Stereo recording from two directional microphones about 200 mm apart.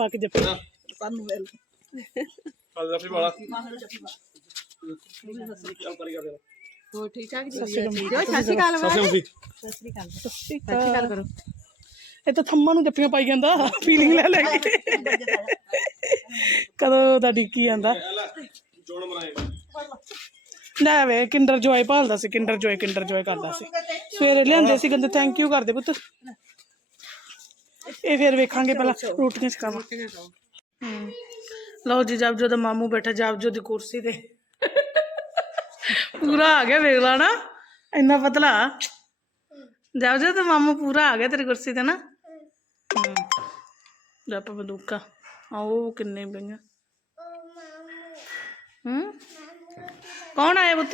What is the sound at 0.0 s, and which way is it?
Speech, 30° right (ahead or behind).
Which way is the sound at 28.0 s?
35° right (ahead or behind).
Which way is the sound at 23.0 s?
25° right (ahead or behind).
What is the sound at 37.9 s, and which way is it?
A woman's voice, 15° right (ahead or behind).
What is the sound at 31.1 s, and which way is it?
Speech, 5° right (ahead or behind).